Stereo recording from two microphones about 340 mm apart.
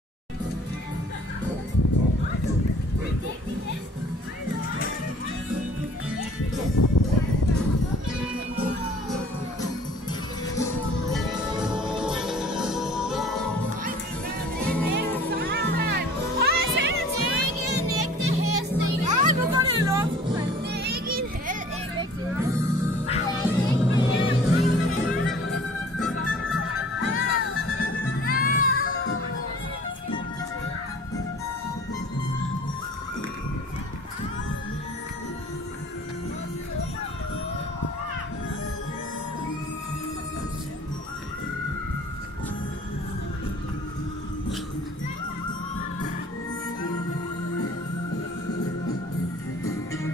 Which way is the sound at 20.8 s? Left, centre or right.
Right.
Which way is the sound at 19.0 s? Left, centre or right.
Right.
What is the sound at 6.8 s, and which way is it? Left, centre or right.
Music, left.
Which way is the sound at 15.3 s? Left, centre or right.
Right.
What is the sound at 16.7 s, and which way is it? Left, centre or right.
Music, right.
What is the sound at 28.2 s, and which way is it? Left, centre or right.
Music, left.